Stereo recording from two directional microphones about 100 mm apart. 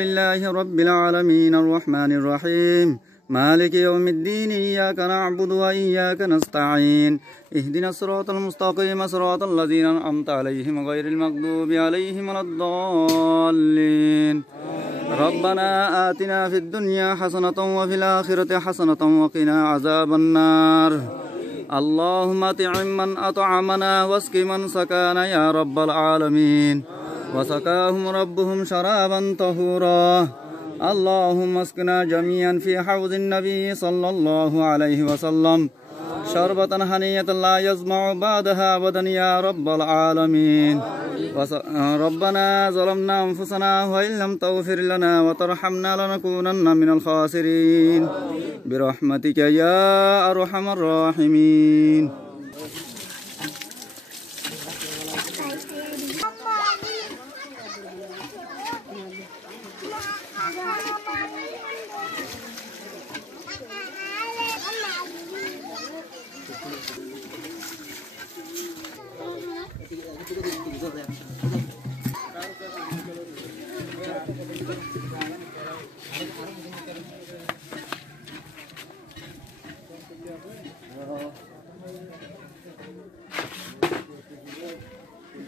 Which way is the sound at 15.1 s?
15° right (ahead or behind).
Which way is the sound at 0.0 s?
25° right (ahead or behind).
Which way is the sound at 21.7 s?
15° right (ahead or behind).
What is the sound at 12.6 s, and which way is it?
A man's voice, 15° right (ahead or behind).